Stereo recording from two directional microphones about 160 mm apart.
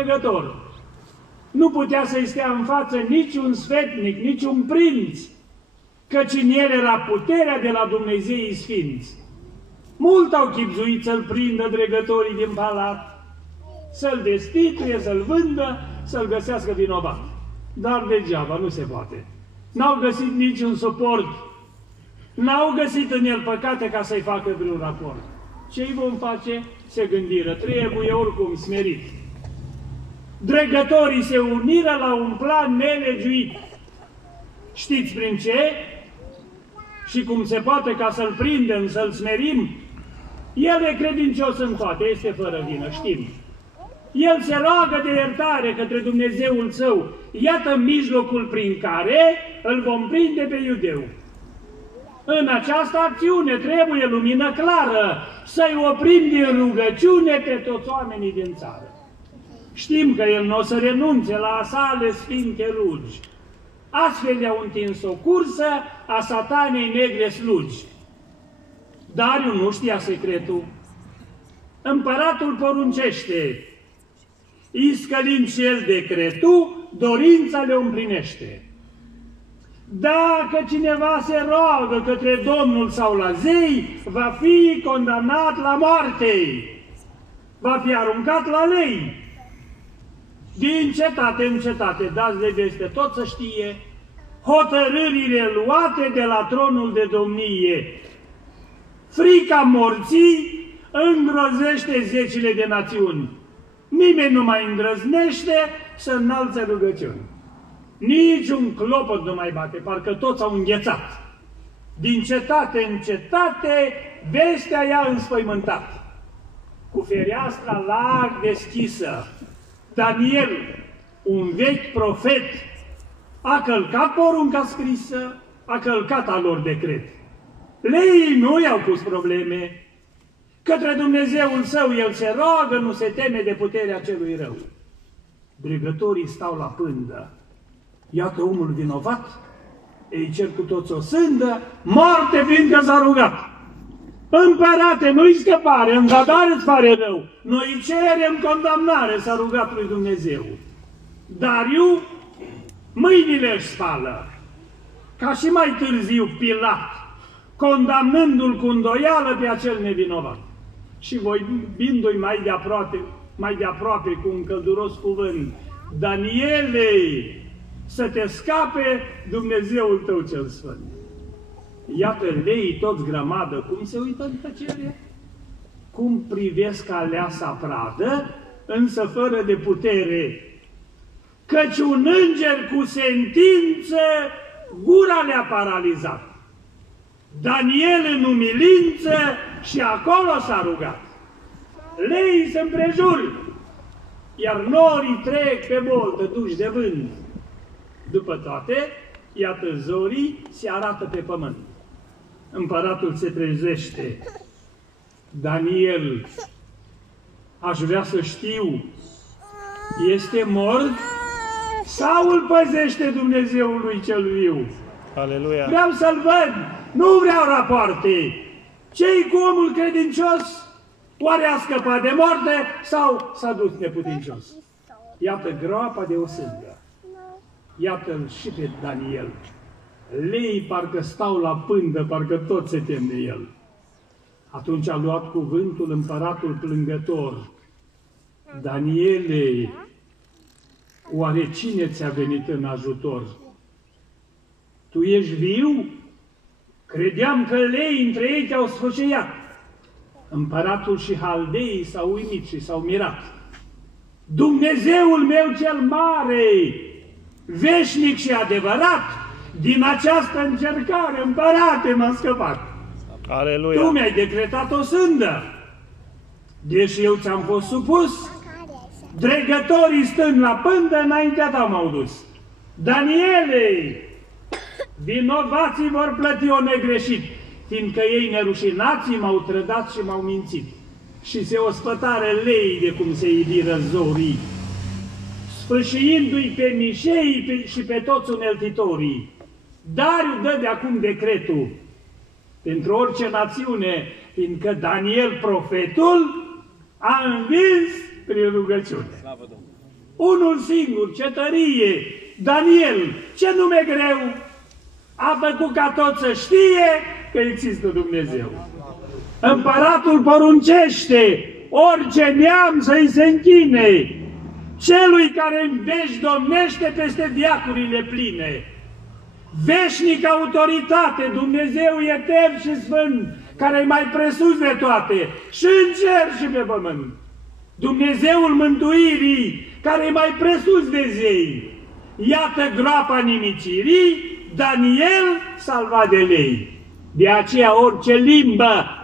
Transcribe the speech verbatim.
Legător. Nu putea să-i stea în față niciun sfetnic, niciun prinț, căci în el era puterea de la Dumnezeii Sfinți. Mult au chibzuit să-l prindă dregătorii din palat, să-l destituie, să-l vândă, să-l găsească vinovat. Dar degeaba, nu se poate. N-au găsit niciun suport, n-au găsit în el păcate ca să-i facă vreun raport. Ce-i vom face? Se gândiră, trebuie oricum smerit. Dregătorii se uniră la un plan nelegiuit. Știți prin ce? Și cum se poate ca să-l prindem, să-l smerim? El e credincios în toate, este fără vină, știm. El se roagă de iertare către Dumnezeul său. Iată mijlocul prin care îl vom prinde pe iudeu. În această acțiune trebuie lumină clară, să-i oprim din rugăciune pe toți oamenii din țară. Știm că el nu o să renunțe la sale sfinte rugi. Astfel i-au întins o cursă a satanei negre slugi. Dariu nu știa secretul. Împăratul poruncește, iscălind și el decretul, dorința le împlinește. Dacă cineva se roagă către Domnul sau la zei, va fi condamnat la moarte, va fi aruncat la lei. Din cetate în cetate, dați de veste, tot să știe, hotărârile luate de la tronul de domnie. Frica morții îngrozește zecile de națiuni. Nimeni nu mai îndrăznește să înalțe rugăciuni. Niciun clopot nu mai bate, parcă toți au înghețat. Din cetate în cetate, vestea i-a înspăimântat. Cu fereastra larg deschisă, Daniel, un vechi profet, a călcat porunca scrisă, a călcat al lor decret. Leii nu i-au pus probleme. Către Dumnezeul său el se roagă, nu se teme de puterea celui rău. Dregătorii stau la pândă. Iată omul vinovat, ei cer cu toți o sândă, moarte fiindcă s-a rugat. Împărate, nu-i scăpare, în zadar îți pare rău. Noi cerem condamnare, s-a rugat lui Dumnezeu. Dariu mâinile își spală, ca și mai târziu Pilat, condamnându-l cu îndoială pe acel nevinovat. Și vorbindu-i mai de aproape, mai de aproape cu un călduros cuvânt, Daniele, să te scape Dumnezeul tău cel sfânt. Iată leii toți grămadă, cum se uită în tăcere, cum privesc aleasa pradă, însă fără de putere, căci un înger cu sentință gura le-a paralizat. Daniel în umilință și acolo s-a rugat. Leii se împrejur, iar norii trec pe boltă, duși de vânt. După toate, iată zorii se arată pe pământ. Împăratul se trezește. Daniel, aș vrea să știu, este mort sau îl păzește Dumnezeului cel viu? Aleluia! Vreau să-l văd, nu vreau rapoarte. Ce-i cu omul credincios? Oare a scăpat de moarte sau s-a dus neputincios? Iată groapa de o sângă. Iată-l și pe Daniel. Leii parcă stau la pândă, parcă tot se tem de el. Atunci a luat cuvântul împăratul plângător. Daniele, oare cine ți-a venit în ajutor? Tu ești viu? Credeam că leii între ei te-au sfâșiat. Împăratul și haldeii s-au uimit și s-au mirat. Dumnezeul meu cel mare, veșnic și adevărat, din această încercare, împărate, m-a scăpat. Aleluia! Tu mi-ai decretat o sândă, deși eu ți-am fost supus, dregătorii stând la pândă, înaintea ta m-au dus. Daniele, vinovații vor plăti-o negreșit, fiindcă ei nerușinații m-au trădat și m-au mințit. Și se ospătară leii de cum se idiră zorii, sfâșiindu-i pe mișei și pe toți uneltitorii. Dariu dă de acum decretul pentru orice națiune, fiindcă Daniel, profetul, a învins prin rugăciune. Unul singur, ce tărie! Daniel, ce nume greu! A făcut ca tot să știe că există Dumnezeu. Împăratul poruncește orice neam să-i se închine, celui care în veci domnește peste veacurile pline. Veșnic autoritate, Dumnezeu etern și sfânt, care e mai presus de toate, și în cer și pe pământ. Dumnezeul mântuirii, care e mai presus de zei. Iată groapa nimicirii, Daniel salvat de lei. De aceea orice limbă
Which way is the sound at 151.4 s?
10° left (ahead or behind).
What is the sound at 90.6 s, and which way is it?
A man's voice, 10° left (ahead or behind).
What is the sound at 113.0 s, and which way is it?
A man's voice, 10° left (ahead or behind).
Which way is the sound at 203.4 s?
10° left (ahead or behind).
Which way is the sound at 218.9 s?
10° left (ahead or behind).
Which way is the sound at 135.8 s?
10° left (ahead or behind).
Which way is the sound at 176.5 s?
10° left (ahead or behind).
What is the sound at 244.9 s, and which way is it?
A man's voice, 10° left (ahead or behind).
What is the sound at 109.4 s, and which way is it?
A man's voice, 10° left (ahead or behind).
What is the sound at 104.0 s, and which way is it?
A man's voice, 10° left (ahead or behind).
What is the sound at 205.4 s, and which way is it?
A man's voice, 10° left (ahead or behind).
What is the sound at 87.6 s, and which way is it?
A man's voice, 10° left (ahead or behind).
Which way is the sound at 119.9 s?
10° left (ahead or behind).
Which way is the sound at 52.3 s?
10° left (ahead or behind).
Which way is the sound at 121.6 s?
10° left (ahead or behind).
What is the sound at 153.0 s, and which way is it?
A man's voice, 10° left (ahead or behind).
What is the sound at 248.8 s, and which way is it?
A man's voice, 10° left (ahead or behind).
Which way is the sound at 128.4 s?
10° left (ahead or behind).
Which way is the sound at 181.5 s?
10° left (ahead or behind).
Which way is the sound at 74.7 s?
10° left (ahead or behind).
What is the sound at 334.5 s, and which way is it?
A man's voice, 5° left (ahead or behind).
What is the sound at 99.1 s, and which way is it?
A man's voice, 10° left (ahead or behind).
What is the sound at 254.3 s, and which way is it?
A man's voice, 10° left (ahead or behind).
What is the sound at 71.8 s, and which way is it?
A man's voice, 10° left (ahead or behind).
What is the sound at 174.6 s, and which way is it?
A man's voice, 10° left (ahead or behind).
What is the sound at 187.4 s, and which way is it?
A man's voice, 10° left (ahead or behind).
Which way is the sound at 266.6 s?
10° left (ahead or behind).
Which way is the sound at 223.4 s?
10° left (ahead or behind).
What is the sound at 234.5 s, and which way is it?
A man's voice, 10° left (ahead or behind).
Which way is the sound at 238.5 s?
5° left (ahead or behind).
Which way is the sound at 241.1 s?
10° left (ahead or behind).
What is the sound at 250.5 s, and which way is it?
A man's voice, 10° left (ahead or behind).